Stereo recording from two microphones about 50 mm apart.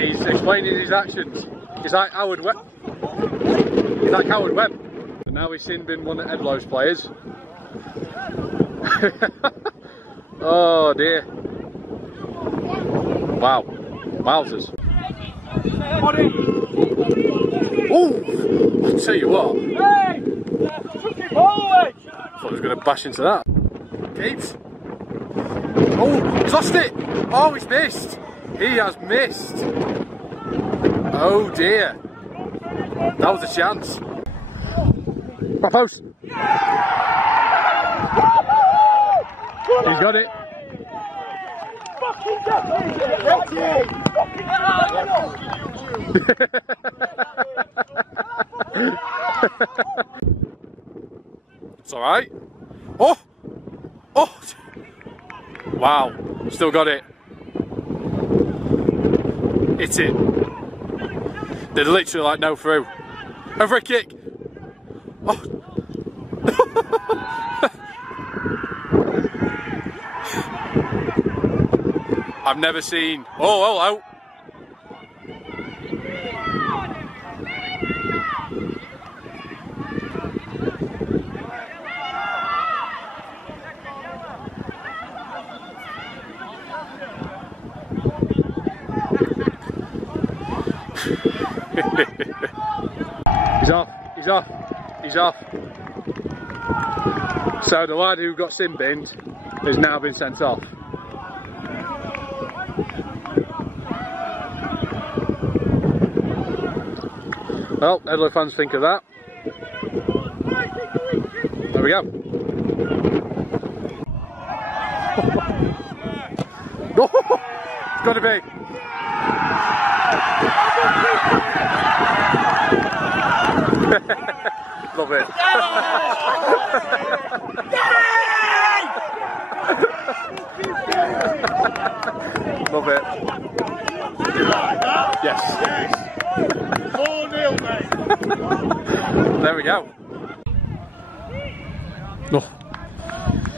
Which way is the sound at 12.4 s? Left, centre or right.
Left.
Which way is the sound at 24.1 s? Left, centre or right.
Left.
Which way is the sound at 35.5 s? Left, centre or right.
Left.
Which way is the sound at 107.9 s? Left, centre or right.
Left.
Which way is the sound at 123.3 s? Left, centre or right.
Centre.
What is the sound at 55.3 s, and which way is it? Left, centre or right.
Run, centre.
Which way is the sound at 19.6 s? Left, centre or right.
Left.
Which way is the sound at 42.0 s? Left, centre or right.
Left.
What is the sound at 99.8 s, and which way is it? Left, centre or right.
Speech, left.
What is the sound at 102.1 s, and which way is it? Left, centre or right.
Run, left.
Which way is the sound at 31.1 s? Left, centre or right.
Left.